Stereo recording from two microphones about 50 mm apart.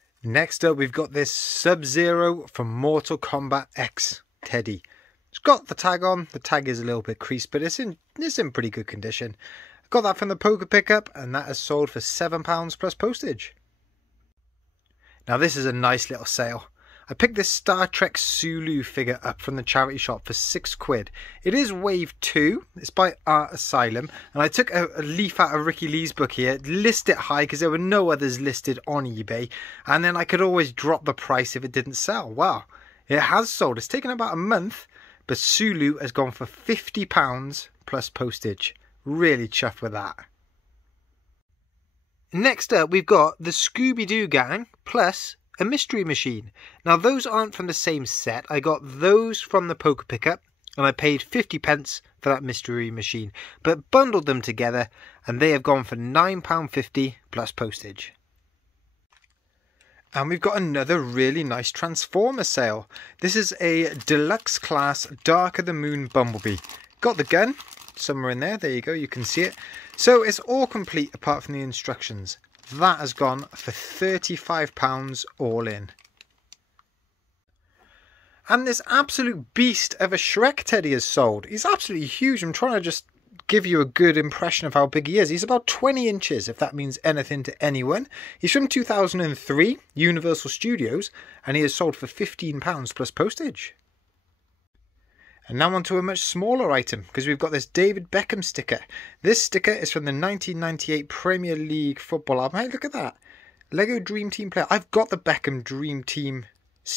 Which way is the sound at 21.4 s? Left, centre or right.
Right.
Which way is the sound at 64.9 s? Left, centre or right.
Right.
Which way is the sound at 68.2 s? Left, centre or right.
Right.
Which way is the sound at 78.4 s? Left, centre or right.
Right.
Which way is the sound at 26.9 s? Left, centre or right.
Right.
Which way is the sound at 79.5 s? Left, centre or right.
Right.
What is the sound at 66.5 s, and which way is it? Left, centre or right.
Speech, right.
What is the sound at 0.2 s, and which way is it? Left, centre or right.
Speech, right.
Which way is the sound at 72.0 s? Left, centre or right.
Right.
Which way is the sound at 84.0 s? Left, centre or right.
Right.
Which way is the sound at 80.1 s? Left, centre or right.
Right.